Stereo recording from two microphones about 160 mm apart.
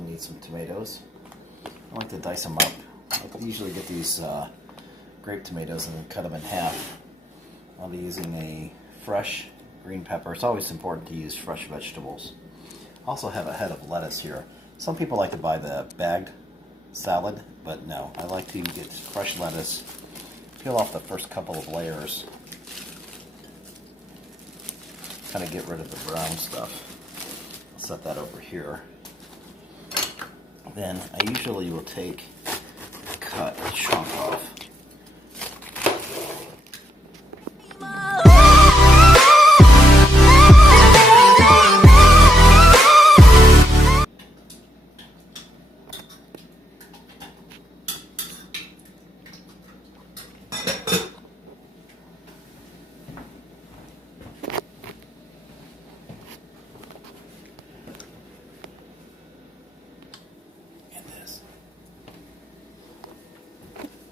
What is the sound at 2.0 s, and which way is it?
Speech, 20° right (ahead or behind).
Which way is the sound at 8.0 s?
20° right (ahead or behind).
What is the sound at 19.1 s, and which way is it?
Speech, 10° right (ahead or behind).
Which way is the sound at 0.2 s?
25° right (ahead or behind).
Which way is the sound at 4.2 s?
25° right (ahead or behind).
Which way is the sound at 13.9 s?
15° right (ahead or behind).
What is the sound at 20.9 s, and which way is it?
Speech, 10° right (ahead or behind).